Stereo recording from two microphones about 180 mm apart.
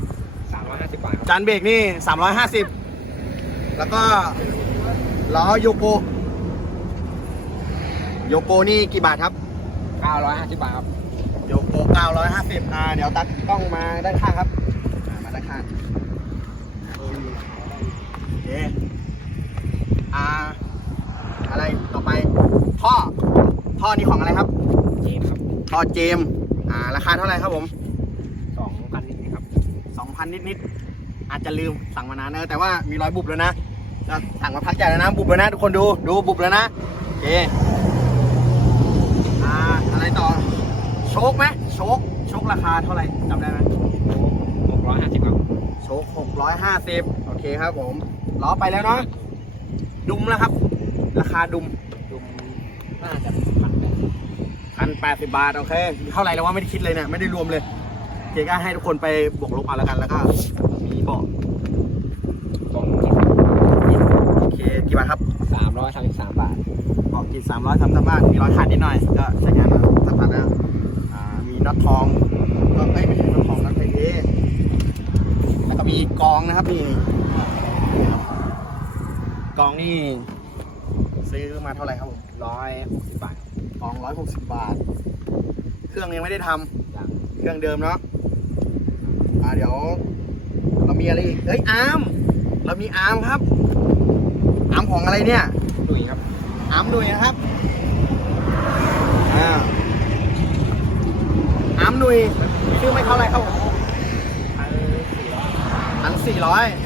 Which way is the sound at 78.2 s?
20° left (ahead or behind).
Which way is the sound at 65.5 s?
35° right (ahead or behind).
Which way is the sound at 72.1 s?
45° left (ahead or behind).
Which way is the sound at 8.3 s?
25° left (ahead or behind).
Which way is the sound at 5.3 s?
5° left (ahead or behind).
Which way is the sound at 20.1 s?
Centre (ahead or behind).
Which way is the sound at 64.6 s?
5° left (ahead or behind).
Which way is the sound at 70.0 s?
15° right (ahead or behind).